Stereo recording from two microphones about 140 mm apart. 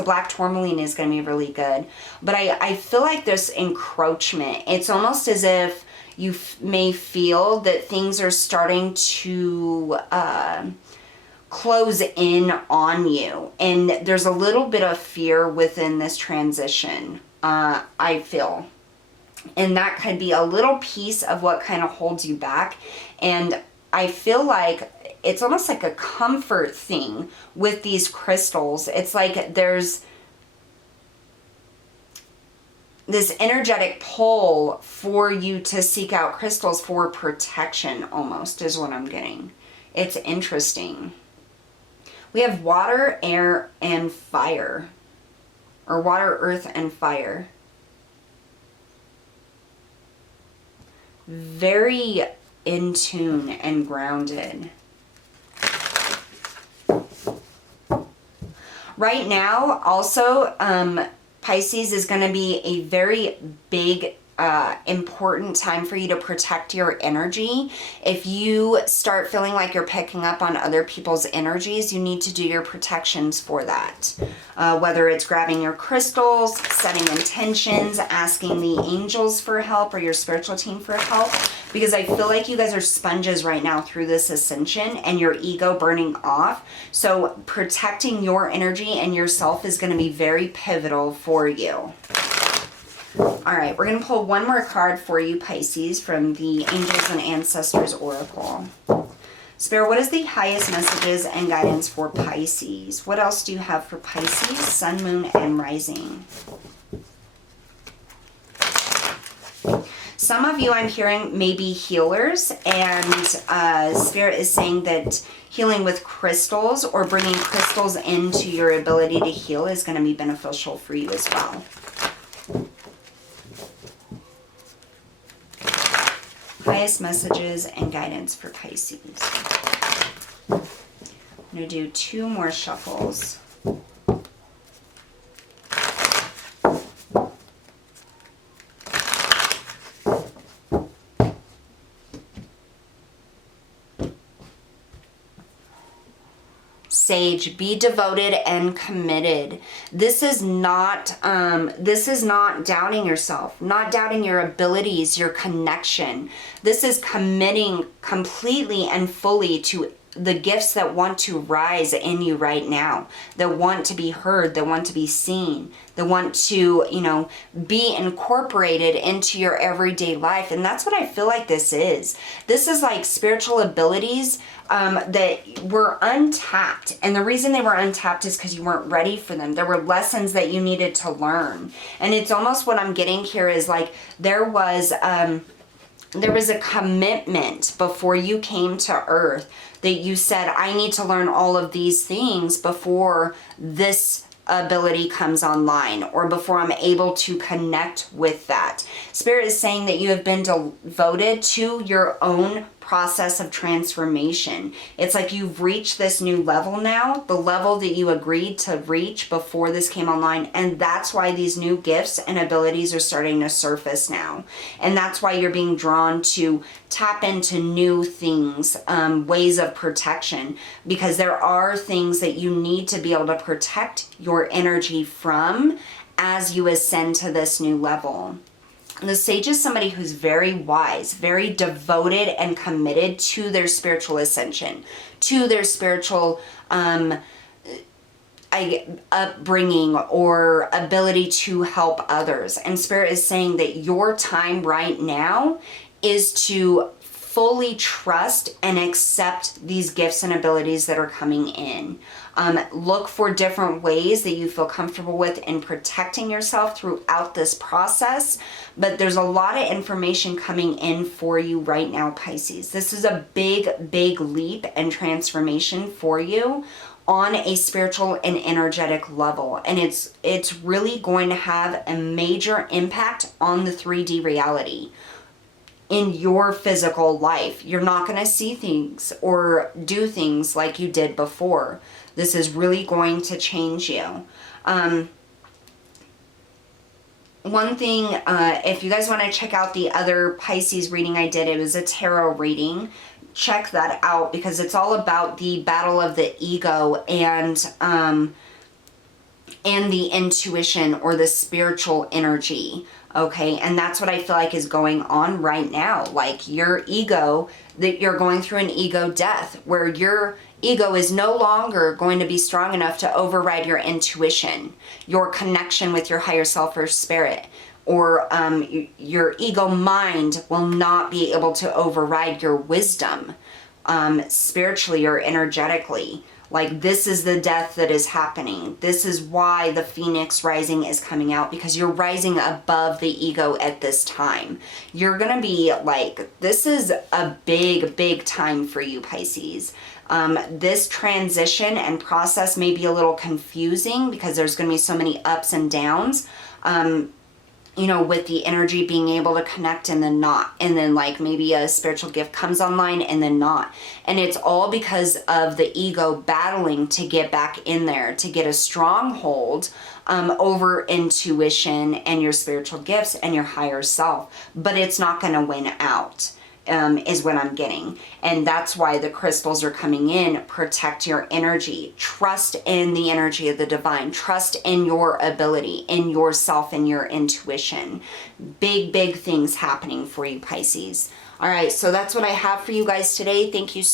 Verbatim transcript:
Black tourmaline is going to be really good. But I, I feel like there's encroachment. It's almost as if you f may feel that things are starting to uh, close in on you. And there's a little bit of fear within this transition, uh, I feel. And that could be a little piece of what kind of holds you back. And I feel like it's almost like a comfort thing with these crystals. It's like there's this energetic pull for you to seek out crystals for protection, almost, is what I'm getting. It's interesting. We have water, air, and fire. Or water, earth, and fire. Very in tune and grounded. Right now, also, um, Pisces is going to be a very big, uh, important time for you to protect your energy. If you start feeling like you're picking up on other people's energies, you need to do your protections for that. Uh, whether it's grabbing your crystals, setting intentions, asking the angels for help or your spiritual team for help. Because I feel like you guys are sponges right now through this ascension and your ego burning off. So protecting your energy and yourself is going to be very pivotal for you. All right, we're going to pull one more card for you, Pisces, from the Angels and Ancestors Oracle. Spirit, what is the highest messages and guidance for Pisces? What else do you have for Pisces, Sun, Moon, and Rising? Some of you I'm hearing may be healers, and uh, Spirit is saying that healing with crystals or bringing crystals into your ability to heal is going to be beneficial for you as well. Highest messages and guidance for Pisces. I'm going to do two more shuffles. Sage, be devoted and committed. This is not um, this is not doubting yourself, not doubting your abilities, your connection. This is committing completely and fully to the gifts that want to rise in you right now, that want to be heard, that want to be seen, that want to, you know, be incorporated into your everyday life. And that's what I feel like this is. This is like spiritual abilities um, that were untapped. And the reason they were untapped is because you weren't ready for them. There were lessons that you needed to learn. And it's almost what I'm getting here is like there was, um, there was a commitment before you came to Earth that you said, I need to learn all of these things before this ability comes online or before I'm able to connect with that. Spirit is saying that you have been devoted to your own process of transformation. It's like you've reached this new level now, the level that you agreed to reach before this came online. And that's why these new gifts and abilities are starting to surface now. And that's why you're being drawn to tap into new things, um, ways of protection, because there are things that you need to be able to protect your energy from as you ascend to this new level. The sage is somebody who's very wise, very devoted and committed to their spiritual ascension, to their spiritual um, I, upbringing or ability to help others. And Spirit is saying that your time right now is to fully trust and accept these gifts and abilities that are coming in. Um, look for different ways that you feel comfortable with in protecting yourself throughout this process. But there's a lot of information coming in for you right now, Pisces. This is a big, big leap and transformation for you on a spiritual and energetic level. And it's it's really going to have a major impact on the three D reality. In your physical life, you're not going to see things or do things like you did before. This is really going to change you. Um, one thing, uh, if you guys want to check out the other Pisces reading I did, it was a tarot reading. Check that out because it's all about the battle of the ego and um, and the intuition or the spiritual energy. Okay, and that's what I feel like is going on right now. Like your ego, that you're going through an ego death where your ego is no longer going to be strong enough to override your intuition, your connection with your higher self or spirit, or um, your ego mind will not be able to override your wisdom um, spiritually or energetically. Like this is the death that is happening. This is why the Phoenix rising is coming out, because you're rising above the ego at this time. You're going to be like, this is a big, big time for you, Pisces. Um, this transition and process may be a little confusing because there's going to be so many ups and downs. Um, you know, with the energy being able to connect and then not, and then like maybe a spiritual gift comes online and then not. And it's all because of the ego battling to get back in there, to get a stronghold um, over intuition and your spiritual gifts and your higher self. But it's not going to win out. Um, is what I'm getting. And that's why the crystals are coming in. Protect your energy. Trust in the energy of the divine. Trust in your ability, in yourself, and your intuition. Big, big things happening for you, Pisces. All right, so that's what I have for you guys today. Thank you so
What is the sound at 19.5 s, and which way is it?
Speech, 20° left (ahead or behind).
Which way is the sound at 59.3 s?
20° left (ahead or behind).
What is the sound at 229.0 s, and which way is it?
Speech, 25° left (ahead or behind).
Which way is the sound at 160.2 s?
45° left (ahead or behind).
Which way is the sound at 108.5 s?
20° left (ahead or behind).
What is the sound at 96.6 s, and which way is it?
Speech, 15° left (ahead or behind).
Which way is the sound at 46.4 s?
25° left (ahead or behind).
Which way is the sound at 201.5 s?
25° left (ahead or behind).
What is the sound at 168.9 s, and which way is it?
Speech, 45° left (ahead or behind).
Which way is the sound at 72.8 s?
20° left (ahead or behind).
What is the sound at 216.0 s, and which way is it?
Speech, 30° left (ahead or behind).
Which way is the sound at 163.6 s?
25° left (ahead or behind).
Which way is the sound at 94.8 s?
35° left (ahead or behind).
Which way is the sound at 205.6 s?
30° left (ahead or behind).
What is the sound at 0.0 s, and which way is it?
Speech, 20° left (ahead or behind).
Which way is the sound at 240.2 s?
35° left (ahead or behind).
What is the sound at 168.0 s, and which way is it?
A woman's voice, 30° left (ahead or behind).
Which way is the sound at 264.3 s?
30° left (ahead or behind).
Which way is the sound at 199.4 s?
45° left (ahead or behind).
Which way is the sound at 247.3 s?
25° left (ahead or behind).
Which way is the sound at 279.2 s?
30° left (ahead or behind).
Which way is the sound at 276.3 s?
35° left (ahead or behind).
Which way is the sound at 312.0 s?
25° left (ahead or behind).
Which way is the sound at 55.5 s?
15° left (ahead or behind).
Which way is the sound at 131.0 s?
20° left (ahead or behind).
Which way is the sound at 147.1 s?
25° left (ahead or behind).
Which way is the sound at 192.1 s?
25° left (ahead or behind).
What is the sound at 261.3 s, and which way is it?
Speech, 35° left (ahead or behind).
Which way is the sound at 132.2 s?
25° left (ahead or behind).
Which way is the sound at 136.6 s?
15° left (ahead or behind).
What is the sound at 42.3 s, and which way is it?
Speech, 25° left (ahead or behind).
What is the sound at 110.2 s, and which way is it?
Speech, 25° left (ahead or behind).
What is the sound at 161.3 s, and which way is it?
Speech, 35° left (ahead or behind).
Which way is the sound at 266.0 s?
50° left (ahead or behind).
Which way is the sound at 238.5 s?
25° left (ahead or behind).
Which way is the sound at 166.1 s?
20° left (ahead or behind).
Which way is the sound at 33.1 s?
20° left (ahead or behind).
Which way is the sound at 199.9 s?
15° left (ahead or behind).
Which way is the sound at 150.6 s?
25° left (ahead or behind).